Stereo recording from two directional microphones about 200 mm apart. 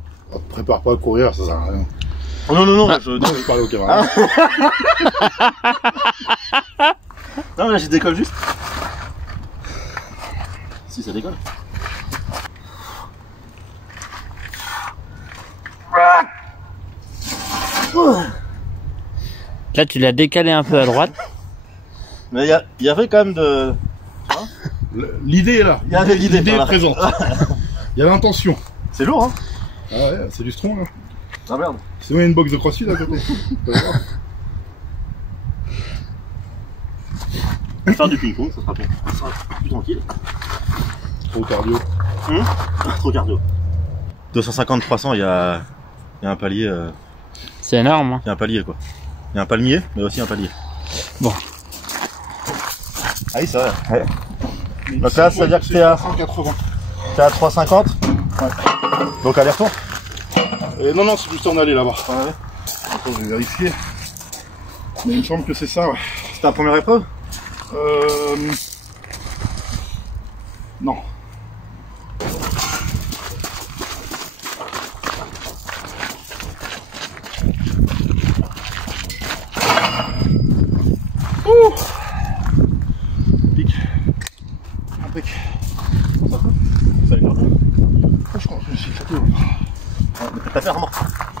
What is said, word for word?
On te prépare pas à courir, ça sert à rien. Oh non, non, non, ah. je, non, je parlais au caméra. Ah. Non, mais là, je décolle juste. Si, ça décolle. Là, tu l'as décalé un peu à droite. Mais il y, y avait quand même de... Hein, l'idée est là. Il y avait l'idée est présente. Il y a l'intention. C'est lourd, hein. Ah ouais, c'est du strong, là. Ah merde. Sinon, il y a une box de crossfit à côté. On va faire du ping-pong, ça sera bien. Ça sera plus tranquille. Trop cardio. Hum Trop cardio. deux cent cinquante trois cents, il y a, y a un palier. Euh... C'est énorme. Hein. Il y a un palier, quoi. Il y a un palmier, mais aussi un palier. Bon. Ah oui, ça va. Ouais. Donc là, ça veut dire que t'es à cent quatre-vingts. T'es à trois cent cinquante. Ouais. Donc aller-retour. Euh, non, non, c'est juste en aller là-bas. Ah ouais. Attends, je vais vérifier. Mais il me semble que c'est ça, ouais. C'était la première épreuve? Euh... Non. Ouh. Pique. Impec. Ça va? Ça a l'air bon. Je crois que je me suis éclaté. T'as fait un remorque.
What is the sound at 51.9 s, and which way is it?
Dog, 15° right (ahead or behind).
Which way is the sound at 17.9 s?
15° left (ahead or behind).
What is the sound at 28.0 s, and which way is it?
Speech, 65° left (ahead or behind).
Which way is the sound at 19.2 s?
10° left (ahead or behind).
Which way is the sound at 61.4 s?
30° left (ahead or behind).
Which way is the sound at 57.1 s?
Centre (ahead or behind).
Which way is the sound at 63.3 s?
15° left (ahead or behind).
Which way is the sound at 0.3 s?
55° left (ahead or behind).